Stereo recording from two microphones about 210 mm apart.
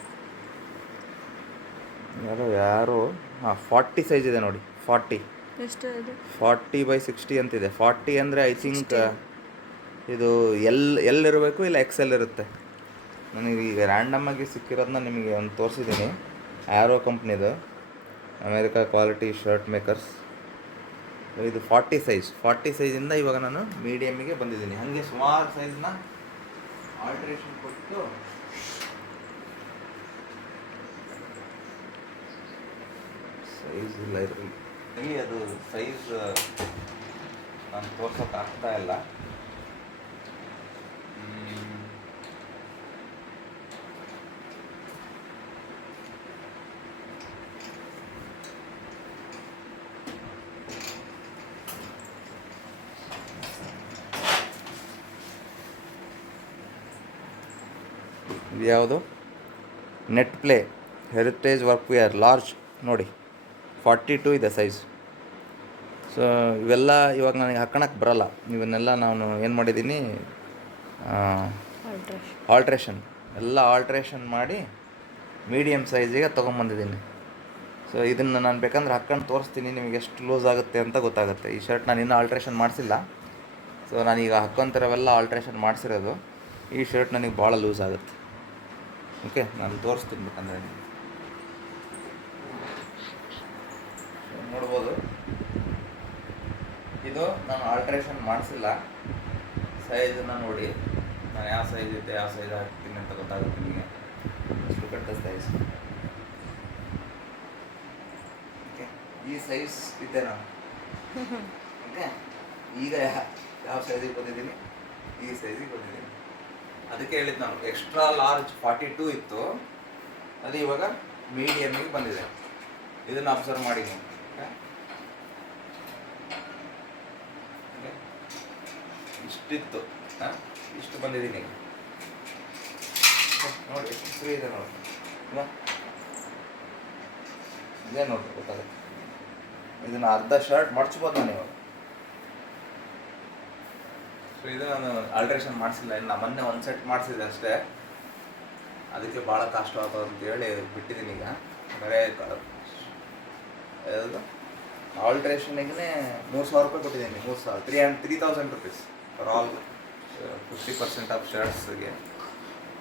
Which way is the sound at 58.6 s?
45° right (ahead or behind).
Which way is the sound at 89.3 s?
30° right (ahead or behind).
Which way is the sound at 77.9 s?
40° right (ahead or behind).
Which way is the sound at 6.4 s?
40° right (ahead or behind).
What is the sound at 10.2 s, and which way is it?
Speech, 40° right (ahead or behind).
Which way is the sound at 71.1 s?
45° right (ahead or behind).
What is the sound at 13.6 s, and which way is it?
Speech, 40° right (ahead or behind).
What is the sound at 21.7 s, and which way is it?
Speech, 45° right (ahead or behind).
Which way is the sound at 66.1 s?
40° right (ahead or behind).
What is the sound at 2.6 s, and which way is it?
Speech, 45° right (ahead or behind).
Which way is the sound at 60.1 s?
40° right (ahead or behind).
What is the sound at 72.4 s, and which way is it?
Speech, 40° right (ahead or behind).